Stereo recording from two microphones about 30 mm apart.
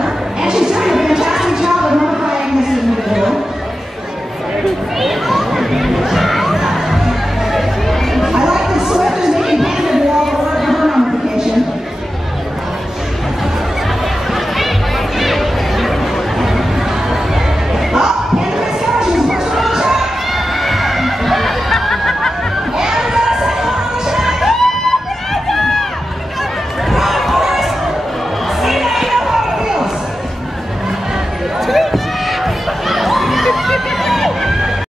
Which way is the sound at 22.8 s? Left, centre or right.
Centre.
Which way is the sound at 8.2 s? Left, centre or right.
Centre.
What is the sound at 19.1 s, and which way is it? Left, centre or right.
Music, centre.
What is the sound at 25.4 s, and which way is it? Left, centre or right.
Run, centre.